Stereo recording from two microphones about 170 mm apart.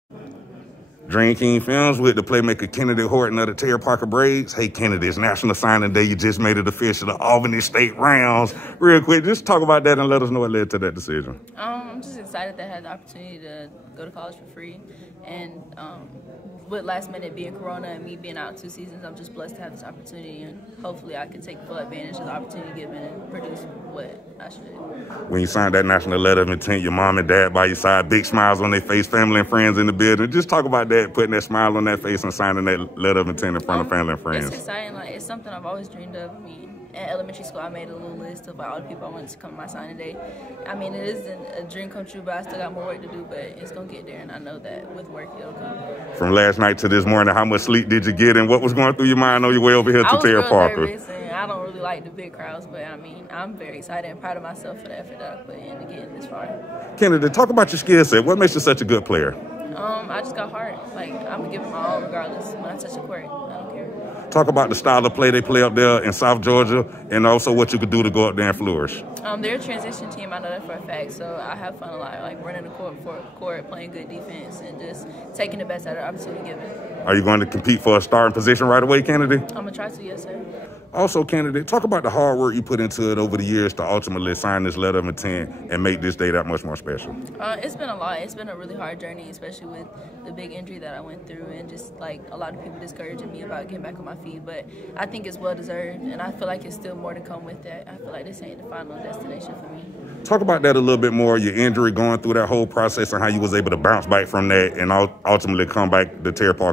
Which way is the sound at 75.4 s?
5° left (ahead or behind).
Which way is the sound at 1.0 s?
15° left (ahead or behind).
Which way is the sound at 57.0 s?
15° left (ahead or behind).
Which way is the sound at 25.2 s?
15° left (ahead or behind).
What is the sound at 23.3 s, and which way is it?
Speech, 5° left (ahead or behind).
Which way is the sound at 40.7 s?
5° left (ahead or behind).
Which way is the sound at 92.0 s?
5° left (ahead or behind).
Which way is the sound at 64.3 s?
15° left (ahead or behind).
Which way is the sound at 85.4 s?
15° left (ahead or behind).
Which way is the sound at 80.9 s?
15° left (ahead or behind).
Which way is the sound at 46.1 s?
15° left (ahead or behind).